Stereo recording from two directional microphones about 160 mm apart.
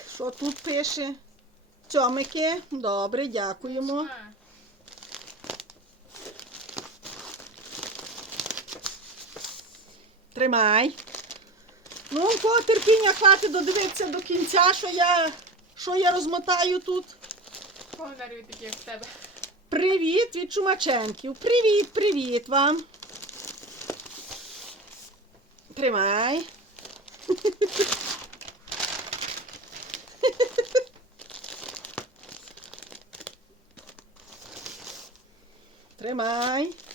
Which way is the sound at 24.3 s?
Centre (ahead or behind).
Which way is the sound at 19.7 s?
30° right (ahead or behind).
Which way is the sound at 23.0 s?
15° left (ahead or behind).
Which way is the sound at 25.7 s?
40° right (ahead or behind).